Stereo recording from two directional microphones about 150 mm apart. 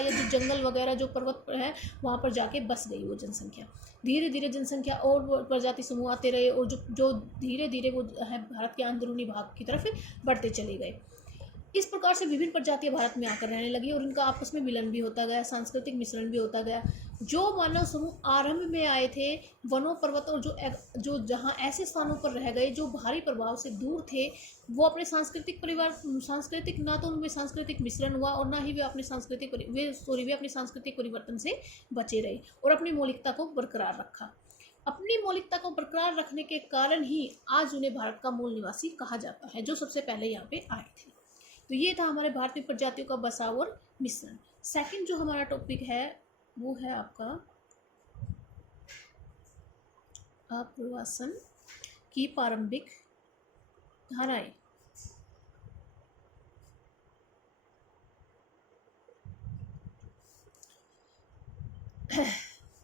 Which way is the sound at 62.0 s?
55° left (ahead or behind).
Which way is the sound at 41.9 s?
50° left (ahead or behind).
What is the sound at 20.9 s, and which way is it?
A woman's voice, 50° left (ahead or behind).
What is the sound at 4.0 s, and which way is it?
A woman's voice, 50° left (ahead or behind).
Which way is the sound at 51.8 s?
55° left (ahead or behind).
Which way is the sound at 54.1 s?
55° left (ahead or behind).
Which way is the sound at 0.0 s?
50° left (ahead or behind).